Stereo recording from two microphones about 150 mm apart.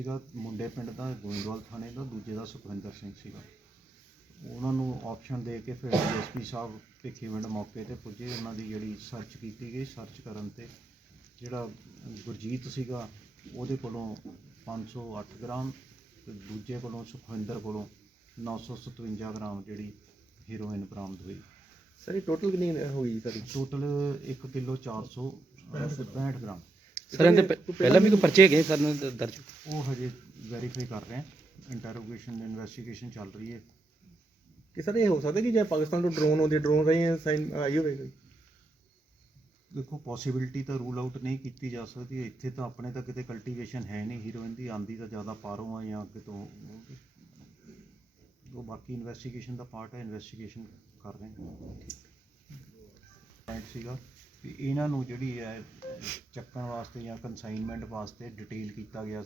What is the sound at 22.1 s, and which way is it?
Speech, 30° left (ahead or behind).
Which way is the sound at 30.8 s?
Centre (ahead or behind).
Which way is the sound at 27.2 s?
20° left (ahead or behind).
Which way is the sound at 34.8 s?
35° left (ahead or behind).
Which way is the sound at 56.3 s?
5° left (ahead or behind).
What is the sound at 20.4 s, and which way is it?
Speech, 5° right (ahead or behind).